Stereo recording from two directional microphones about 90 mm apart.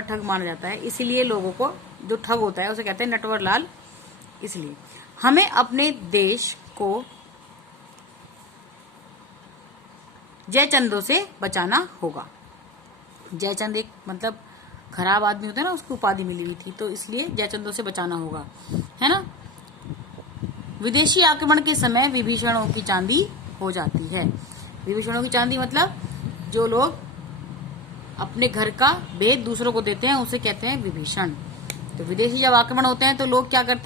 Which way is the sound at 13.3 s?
40° right (ahead or behind).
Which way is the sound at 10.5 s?
25° right (ahead or behind).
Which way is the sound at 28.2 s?
45° right (ahead or behind).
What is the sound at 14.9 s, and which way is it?
Speech, 45° right (ahead or behind).